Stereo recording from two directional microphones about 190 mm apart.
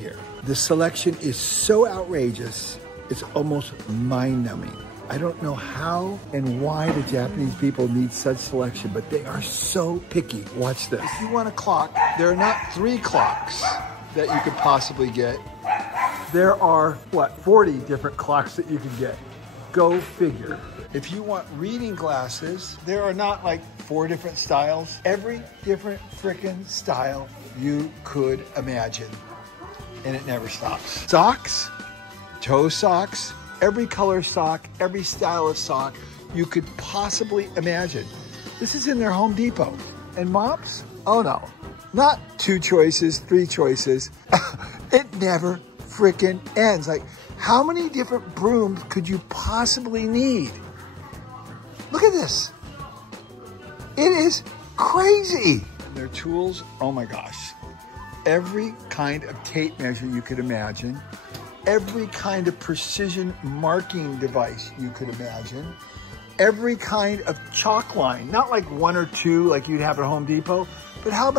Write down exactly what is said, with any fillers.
here. The selection is so outrageous, it's almost mind-numbing. I don't know how and why the Japanese people need such selection, but they are so picky. Watch this. If you want a clock, there are not three clocks that you could possibly get. There are, what, forty different clocks that you can get. Go figure. If you want reading glasses, there are not like four different styles. Every different frickin' style you could imagine. And it never stops. Socks, toe socks, every color sock, every style of sock you could possibly imagine. This is in their Home Depot. And mops? Oh no. Not two choices, three choices. It never frickin' ends. Like, how many different brooms could you possibly need? Look at this. It is crazy. Their tools, oh my gosh. Every kind of tape measure you could imagine. Every kind of precision marking device you could imagine. Every kind of chalk line. Not like one or two like you'd have at Home Depot, but how about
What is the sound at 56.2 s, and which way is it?
Speech, 5° right (ahead or behind).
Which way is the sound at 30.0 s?
Centre (ahead or behind).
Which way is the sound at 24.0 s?
10° right (ahead or behind).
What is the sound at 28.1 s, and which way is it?
Speech, 5° right (ahead or behind).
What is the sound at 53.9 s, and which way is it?
Speech, 20° right (ahead or behind).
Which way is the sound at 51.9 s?
20° right (ahead or behind).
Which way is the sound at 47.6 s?
20° right (ahead or behind).